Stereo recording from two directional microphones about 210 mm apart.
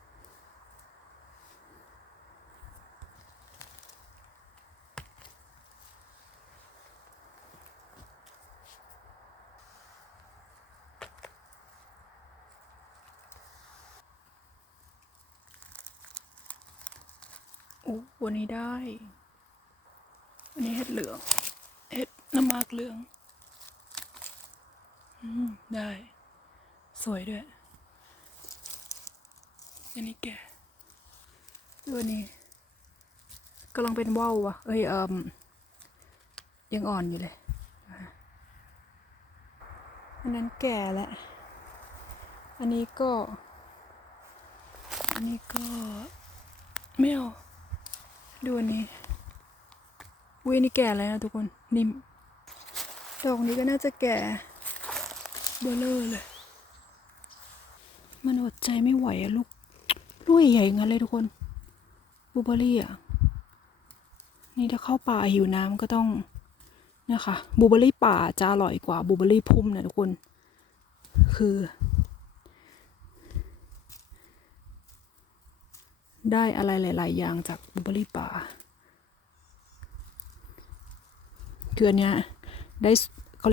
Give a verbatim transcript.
โอ้วันนี้ได้อันนี้เห็ดเหลืองเห็ดน้ำหมากเหลืองอืมได้สวยด้วยอันนี้แก่ตัวนี้กำลังเป็นว่าววะเอ้ยเอ่มยังอ่อนอยู่เลยอันนั้นแก่แล้วอันนี้ก็อันนี้ก็ไม่เอาดูอันนี้วินี่แก่แล้วนะทุกคนนิ่มดอกนี้ก็น่าจะแก่เบลอเลยมันอดใจไม่ไหวอะลูกลูกใหญ่ๆงั้นเลยทุกคนบลูเบอร์รี่อะนี่ถ้าเข้าป่าหิวน้ำก็ต้องนะคะบลูเบอร์รี่ป่าจะอร่อยกว่าบลูเบอร์รี่พุ่มนะทุกคนคือได้อะไรหลายๆอย่างจากบลูเบอร์รี่ป่าคืออันเนี้ยได้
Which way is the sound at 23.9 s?
5° left (ahead or behind).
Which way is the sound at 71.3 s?
20° left (ahead or behind).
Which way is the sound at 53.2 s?
15° left (ahead or behind).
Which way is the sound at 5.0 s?
5° left (ahead or behind).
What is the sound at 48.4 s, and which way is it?
Speech, 10° left (ahead or behind).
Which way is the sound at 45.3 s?
10° left (ahead or behind).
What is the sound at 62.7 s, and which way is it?
Speech, 25° left (ahead or behind).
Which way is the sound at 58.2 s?
25° left (ahead or behind).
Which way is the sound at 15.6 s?
5° left (ahead or behind).